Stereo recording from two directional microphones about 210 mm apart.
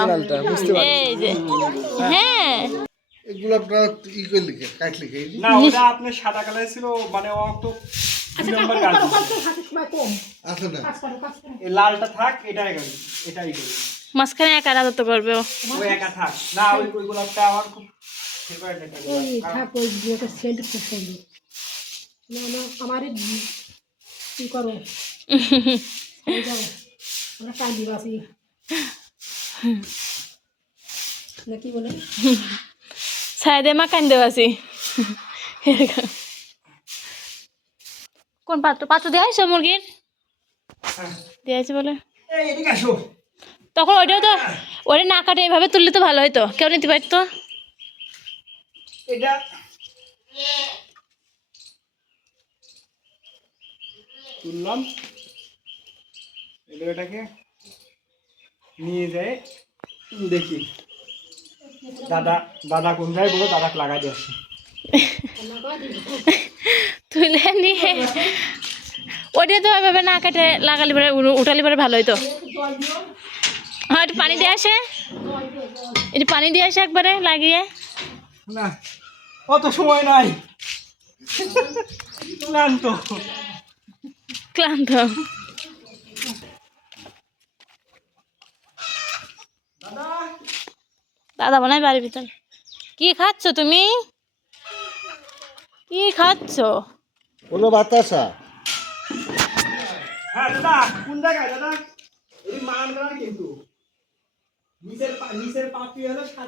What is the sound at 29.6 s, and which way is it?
Rub, centre (ahead or behind).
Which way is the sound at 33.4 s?
Centre (ahead or behind).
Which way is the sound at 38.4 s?
5° left (ahead or behind).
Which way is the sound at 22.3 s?
25° left (ahead or behind).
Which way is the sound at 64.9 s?
15° right (ahead or behind).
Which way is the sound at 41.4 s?
Centre (ahead or behind).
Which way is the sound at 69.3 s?
15° right (ahead or behind).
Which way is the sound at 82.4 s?
Centre (ahead or behind).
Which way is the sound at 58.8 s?
5° right (ahead or behind).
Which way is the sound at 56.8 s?
5° right (ahead or behind).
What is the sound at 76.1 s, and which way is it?
A woman's voice, 15° right (ahead or behind).